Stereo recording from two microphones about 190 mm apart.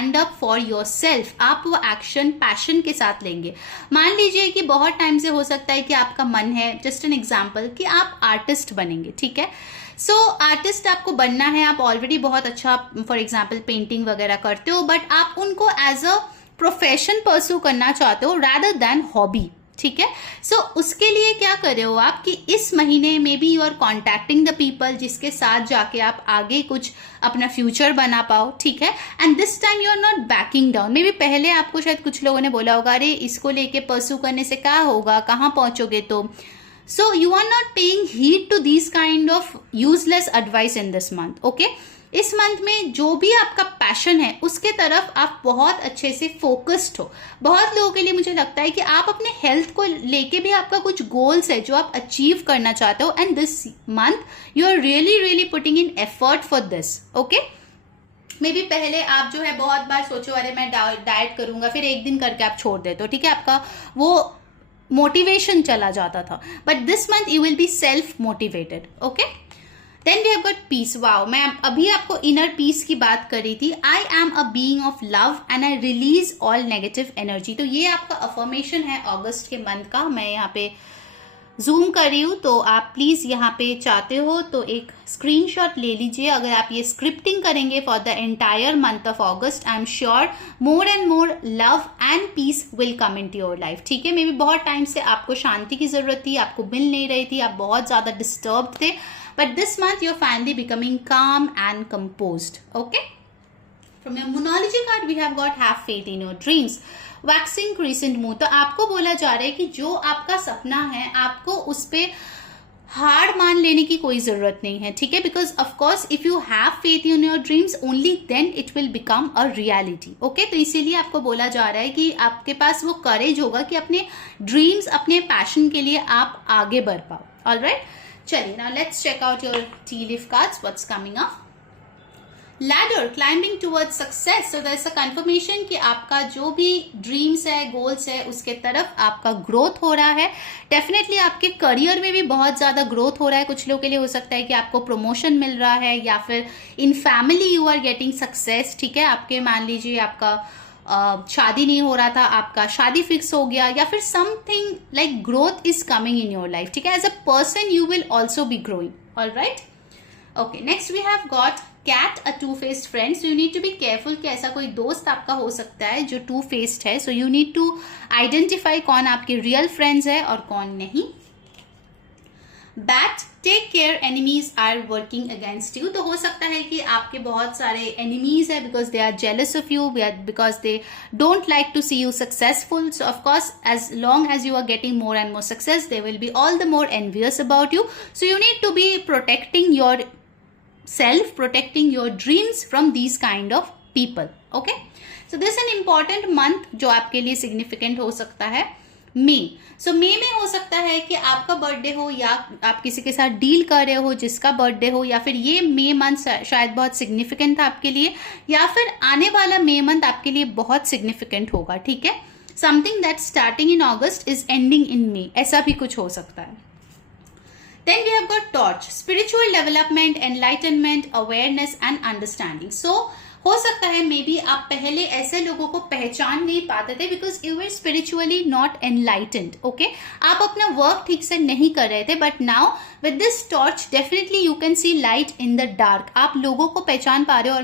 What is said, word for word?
Stand up for yourself, आप वो action passion के साथ लेंगे। मान लीजिए कि बहुत टाइम से हो सकता है कि आपका मन है, जस्ट एन एग्जांपल, कि आप आर्टिस्ट बनेंगे, ठीक है। सो so, आर्टिस्ट आपको बनना है, आप ऑलरेडी बहुत अच्छा फॉर एग्जांपल पेंटिंग वगैरह करते हो, बट आप उनको एज अ प्रोफेशन परस्यू करना चाहते हो रादर देन हॉबी, ठीक है। सो so, उसके लिए क्या कर रहे हो आप कि इस महीने में भी you are contacting the people जिसके साथ जाके आप आगे कुछ अपना फ्यूचर बना पाओ, ठीक है। And this time you are not banking down. May be पहले आपको शायद कुछ लोगों ने बोला होगा अरे इसको लेके परस्यू करने से क्या होगा, कहाँ पहुंचोगे, तो So you are not paying heed to these kind of useless advice in this month, okay? इस मंथ में जो भी आपका पैशन है उसके तरफ आप बहुत अच्छे से फोकस्ड हो। बहुत लोगों के लिए मुझे लगता है कि आप अपने हेल्थ को लेके भी आपका कुछ गोल्स है जो आप अचीव करना चाहते हो, and this month you are really really putting in effort for this, okay. May be पहले आप जो है बहुत बार सोचो अरे मैं डाइट करूंगा, फिर एक दिन करके आप छोड़ देते हो, ठीक है, आपका वो मोटिवेशन चला जाता था, but this month you will be self motivated, okay. Then we have got piece. Wow, मैं अभी आपको इनर पीस की बात कर रही थी। I am a being of love and I release all negative energy. तो ये आपका अफर्मेशन है अगस्त के मंथ का। मैं यहाँ पे जूम कर रही हूँ, तो आप प्लीज यहाँ पे चाहते हो तो एक स्क्रीनशॉट ले लीजिए। अगर आप ये स्क्रिप्टिंग करेंगे for the entire month of August, I am sure more and more love and piece will come in to your life, ठीक है। मे बी बहुत टाइम से आपको शांति की जरूरत थी, आपको मिल नहीं रही थी, आप बहुत ज्यादा डिस्टर्ब थे, but this month you are finally becoming काम and composed, okay. From your Moonology card we have got have faith in your dreams. Waxing crescent moon, तो आपको बोला जा रहा है कि जो आपका सपना है आपको उस पे हार मान लेने की कोई जरूरत नहीं है, ठीक है। Because of course if you have faith in your dreams only then it will become a reality, okay. तो इसीलिए आपको बोला जा रहा है कि आपके पास वो करेज होगा कि अपने ड्रीम्स, अपने पैशन के लिए आप आगे बढ़ पाओ। ऑलराइट, चलिए now let's check out your T leaf cards, what's coming up. Ladder, climbing towards success. So there is a confirmation कि आपका जो भी ड्रीम्स है, गोल्स है, उसके तरफ आपका ग्रोथ हो रहा है। डेफिनेटली आपके करियर में भी बहुत ज्यादा ग्रोथ हो रहा है। कुछ लोगों के लिए हो सकता है कि आपको प्रमोशन मिल रहा है, या फिर in family you are getting success, ठीक है। आपके मान लीजिए आपका Uh, शादी नहीं हो रहा था, आपका शादी फिक्स हो गया, या फिर something like growth is coming in your life, ठीक है। As a person you will also be growing, alright, okay. Next we have got cat, a to faced friend. So you need to be careful कि ऐसा कोई दोस्त आपका हो सकता है जो टू फेस्ड है। So you need to identify कौन आपके रियल फ्रेंड्स है और कौन नहीं। Bat, take care, enemies are working against you. तो हो सकता है कि आपके बहुत सारे एनिमीज है because they are jealous of you, because they don't like to C you successful. So of course as long as you are getting more and more success they will be all the more envious about you. So you need to be protecting your self, protecting your dreams from these kind of people, okay. So this is an important month जो आपके लिए significant हो सकता है। मे, सो मे में हो सकता है कि आपका बर्थडे हो, या आप किसी के साथ डील कर रहे हो जिसका बर्थडे हो, या फिर ये मे मंथ शायद बहुत सिग्निफिकेंट था आपके लिए, या फिर आने वाला मे मंथ आपके लिए बहुत सिग्निफिकेंट होगा, ठीक है। Something that starting in August is ending in मे, ऐसा भी कुछ हो सकता है। Then we have got torch, spiritual development, enlightenment, awareness and understanding. So हो सकता है मे बी आप पहले ऐसे लोगों को पहचान नहीं पाते थे because you were spiritually not enlightened, okay. आप अपना वर्क ठीक से नहीं कर रहे थे, but now with this torch definitely you can see light in the dark. आप लोगों को पहचान पा रहे हो और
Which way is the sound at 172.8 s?
60° left (ahead or behind).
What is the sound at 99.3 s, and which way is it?
A woman's voice, 50° left (ahead or behind).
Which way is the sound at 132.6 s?
60° left (ahead or behind).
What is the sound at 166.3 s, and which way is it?
Speech, 50° left (ahead or behind).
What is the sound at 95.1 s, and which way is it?
A woman's voice, 40° left (ahead or behind).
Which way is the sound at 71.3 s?
45° left (ahead or behind).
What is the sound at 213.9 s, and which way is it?
A woman's voice, 60° left (ahead or behind).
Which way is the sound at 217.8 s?
60° left (ahead or behind).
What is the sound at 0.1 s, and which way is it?
A woman's voice, 60° left (ahead or behind).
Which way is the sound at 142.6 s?
55° left (ahead or behind).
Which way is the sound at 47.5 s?
60° left (ahead or behind).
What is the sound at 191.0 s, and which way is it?
A woman's voice, 60° left (ahead or behind).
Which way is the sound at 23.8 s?
55° left (ahead or behind).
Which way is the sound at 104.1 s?
60° left (ahead or behind).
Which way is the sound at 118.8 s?
50° left (ahead or behind).